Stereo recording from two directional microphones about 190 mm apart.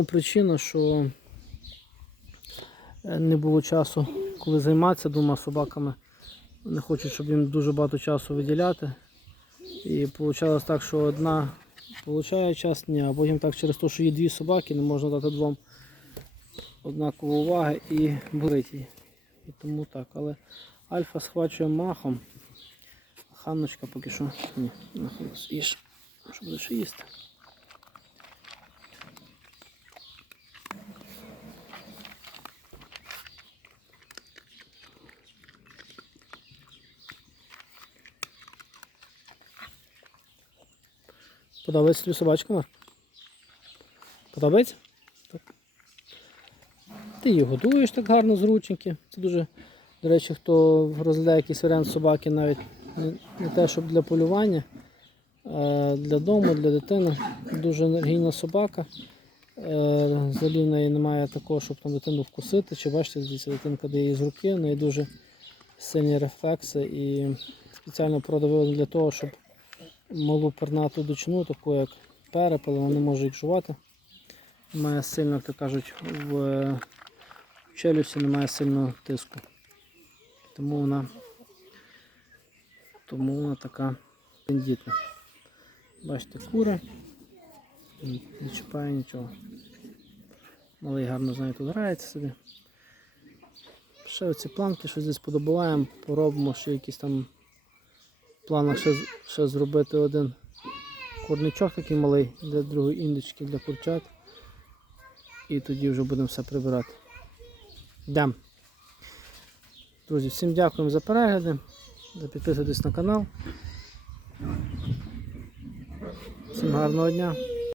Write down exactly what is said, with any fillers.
Причина, що не було часу, коли займатися двома собаками. Не хочу, щоб їм дуже багато часу виділяти. І вийшло так, що одна отримує час дня, а потім так через те, що є дві собаки, не можна дати двом однаково уваги і болить її. І тому так. Але Альфа схвачує махом, а Ханночка поки що ні, знаходиться. Їж, що буде ще їсти. Подобається тобі собачка, Марк? Подобається? Так. Ти її годуєш так гарно з рученьки. Це дуже, до речі, хто розглядає якийсь варіант собаки, навіть не, не те, щоб для полювання, а для дому, для дитини. Дуже енергійна собака. Взагалі в неї немає такого, щоб там дитину вкусити. Чи бачите, дивіться, дитинка дає її з руки, в неї дуже сильні рефлекси і спеціально продавили для того, щоб малу пернату дичину, таку як перепел, вона не може їх жувати. Немає сильно, як то кажуть, в челюсті немає сильного тиску. Тому вона, тому вона така тендітна. Бачите, кури, не чіпає нічого. Малий гарно з нею тут грається собі. Ще оці планки, щось десь подобуваємо, поробимо, ще якісь там в планах ще, ще зробити один курничок такий малий для другої індички, для курчат. І тоді вже будемо все прибирати. Йдемо. Друзі, всім дякуємо за перегляди, за підписуйтесь на канал. Всім гарного дня.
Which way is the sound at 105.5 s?
15° right (ahead or behind).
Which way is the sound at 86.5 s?
35° left (ahead or behind).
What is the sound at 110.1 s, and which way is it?
Speech, 20° right (ahead or behind).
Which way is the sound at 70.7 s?
30° left (ahead or behind).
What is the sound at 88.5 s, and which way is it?
Speech, 15° left (ahead or behind).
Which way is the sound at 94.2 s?
15° right (ahead or behind).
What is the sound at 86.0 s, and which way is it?
Speech, 20° left (ahead or behind).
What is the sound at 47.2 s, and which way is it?
Speech, 30° left (ahead or behind).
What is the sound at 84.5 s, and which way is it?
Speech, centre (ahead or behind).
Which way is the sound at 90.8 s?
Centre (ahead or behind).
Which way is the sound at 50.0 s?
25° left (ahead or behind).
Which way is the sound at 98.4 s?
20° right (ahead or behind).